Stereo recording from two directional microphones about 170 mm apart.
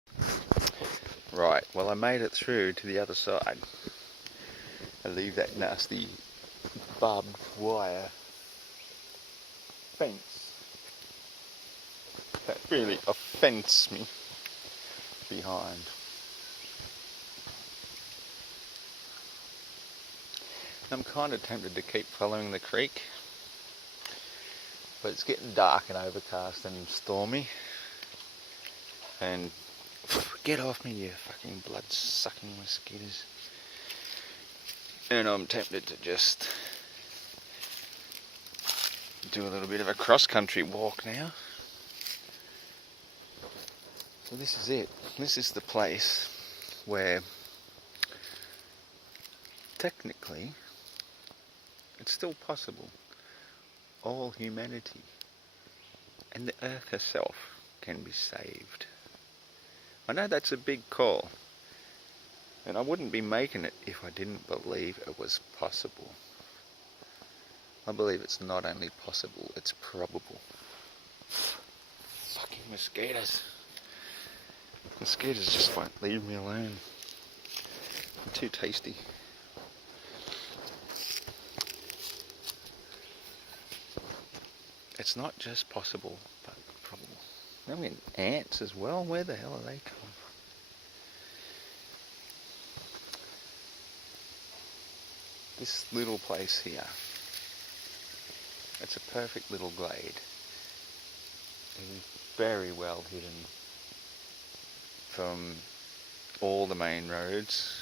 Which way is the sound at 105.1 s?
15° left (ahead or behind).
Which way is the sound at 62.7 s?
Centre (ahead or behind).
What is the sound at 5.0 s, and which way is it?
Speech, 20° left (ahead or behind).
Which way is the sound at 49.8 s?
15° left (ahead or behind).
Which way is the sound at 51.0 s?
65° right (ahead or behind).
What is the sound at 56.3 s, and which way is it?
Speech, 10° left (ahead or behind).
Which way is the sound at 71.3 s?
10° right (ahead or behind).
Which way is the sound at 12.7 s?
10° left (ahead or behind).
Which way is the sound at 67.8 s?
20° left (ahead or behind).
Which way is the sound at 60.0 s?
10° left (ahead or behind).